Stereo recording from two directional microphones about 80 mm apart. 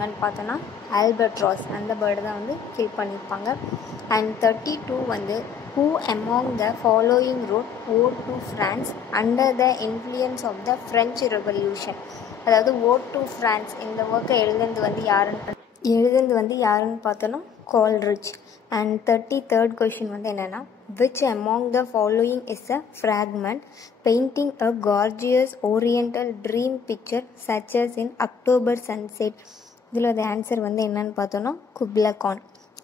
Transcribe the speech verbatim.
பார்த்தோன்னா ஆல்பட்ராஸ் அந்த பேர்டு தான் வந்து கில் பண்ணியிருப்பாங்க. அண்ட் தேர்ட்டி டூ வந்து who among the following wrote Ode to France under the influence of the French Revolution. அதாவது Ode to France இந்த ஒர்க்கை எழுதுனது வந்து யாருன்னு எழுதுனது வந்து யாருன்னு பார்த்தோன்னா Coleridge. And thirty third question வந்து என்னென்னா which among the following is a fragment painting a gorgeous oriental dream picture such as in October sunset. இதில் அது ஆன்சர் வந்து என்னன்னு பார்த்தோன்னா குப்லா கான்.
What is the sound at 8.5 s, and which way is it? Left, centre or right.
A woman's voice, left.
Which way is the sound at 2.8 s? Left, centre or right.
Left.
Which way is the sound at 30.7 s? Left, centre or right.
Left.